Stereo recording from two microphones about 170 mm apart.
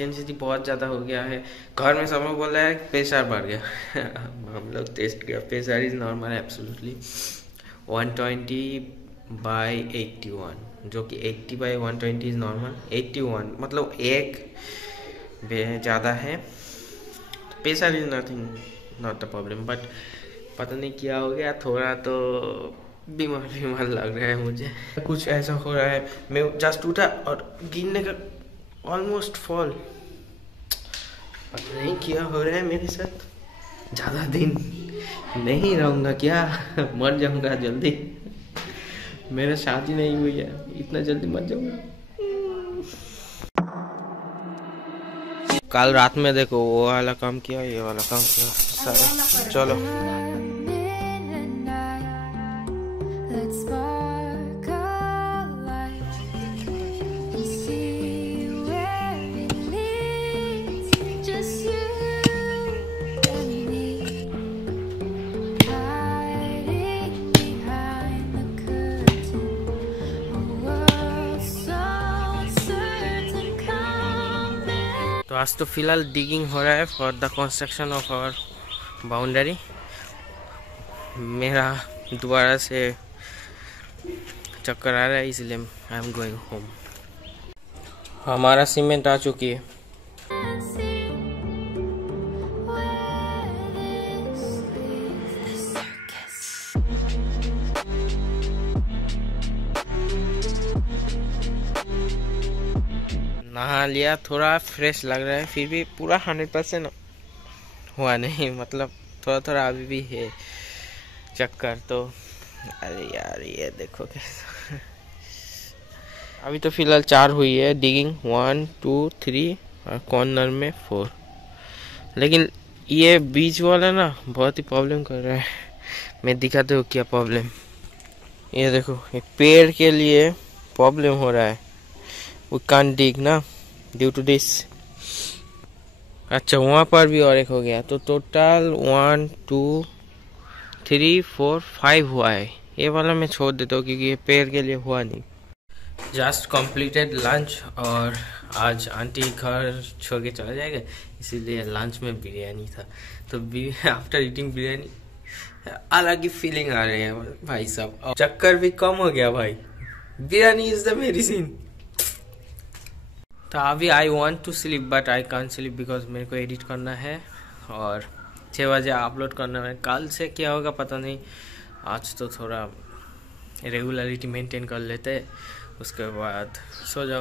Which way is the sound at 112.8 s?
10° left (ahead or behind).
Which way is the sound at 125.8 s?
20° right (ahead or behind).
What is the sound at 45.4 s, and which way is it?
Speech, 5° left (ahead or behind).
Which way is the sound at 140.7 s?
5° right (ahead or behind).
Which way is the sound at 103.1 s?
Centre (ahead or behind).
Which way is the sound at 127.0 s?
5° right (ahead or behind).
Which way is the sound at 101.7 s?
Centre (ahead or behind).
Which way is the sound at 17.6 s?
Centre (ahead or behind).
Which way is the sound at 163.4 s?
Centre (ahead or behind).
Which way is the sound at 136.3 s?
Centre (ahead or behind).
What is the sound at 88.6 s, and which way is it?
Speech, 5° left (ahead or behind).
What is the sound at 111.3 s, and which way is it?
Speech, 10° right (ahead or behind).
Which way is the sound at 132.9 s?
Centre (ahead or behind).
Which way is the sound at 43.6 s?
Centre (ahead or behind).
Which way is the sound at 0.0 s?
Centre (ahead or behind).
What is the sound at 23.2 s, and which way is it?
A man's voice, 5° left (ahead or behind).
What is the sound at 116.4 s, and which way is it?
Speech, 5° left (ahead or behind).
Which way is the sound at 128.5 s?
Centre (ahead or behind).